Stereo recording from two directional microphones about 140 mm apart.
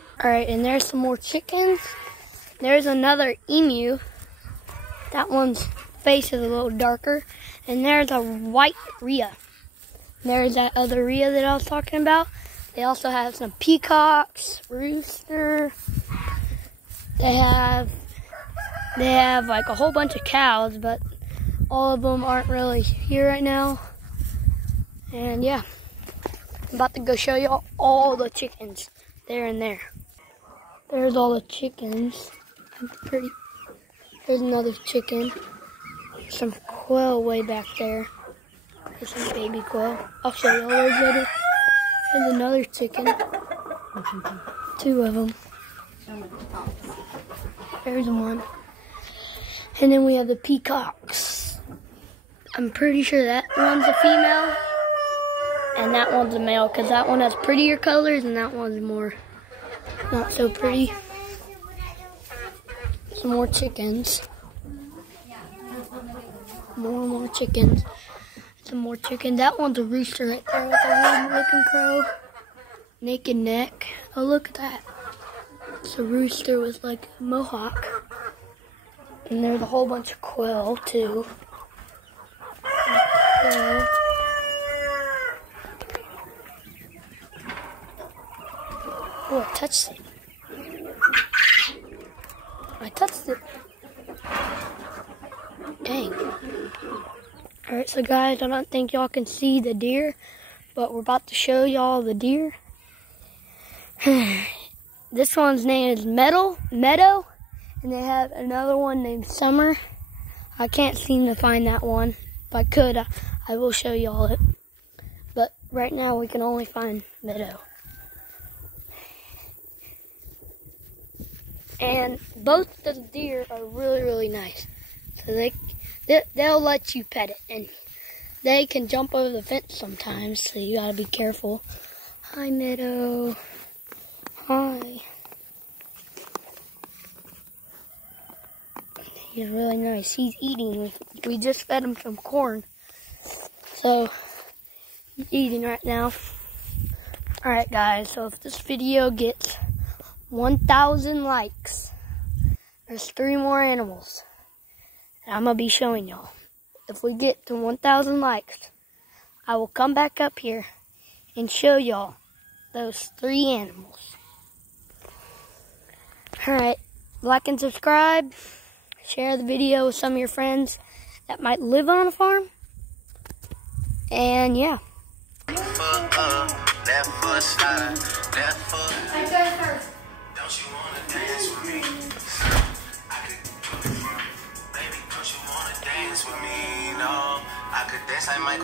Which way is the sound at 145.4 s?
5° right (ahead or behind).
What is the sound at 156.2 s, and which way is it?
A woman's voice, 25° left (ahead or behind).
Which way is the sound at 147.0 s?
20° left (ahead or behind).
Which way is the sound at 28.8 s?
Centre (ahead or behind).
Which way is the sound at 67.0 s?
35° left (ahead or behind).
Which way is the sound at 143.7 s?
40° left (ahead or behind).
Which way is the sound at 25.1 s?
10° left (ahead or behind).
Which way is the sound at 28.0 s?
10° left (ahead or behind).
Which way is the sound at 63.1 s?
20° left (ahead or behind).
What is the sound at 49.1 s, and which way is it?
Music, 35° left (ahead or behind).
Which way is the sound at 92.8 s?
Centre (ahead or behind).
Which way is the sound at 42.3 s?
15° right (ahead or behind).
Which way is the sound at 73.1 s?
5° right (ahead or behind).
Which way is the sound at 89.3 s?
Centre (ahead or behind).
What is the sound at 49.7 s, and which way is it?
Speech, 20° left (ahead or behind).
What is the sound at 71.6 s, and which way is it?
Crowing, 15° right (ahead or behind).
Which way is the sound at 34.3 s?
25° left (ahead or behind).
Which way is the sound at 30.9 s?
30° left (ahead or behind).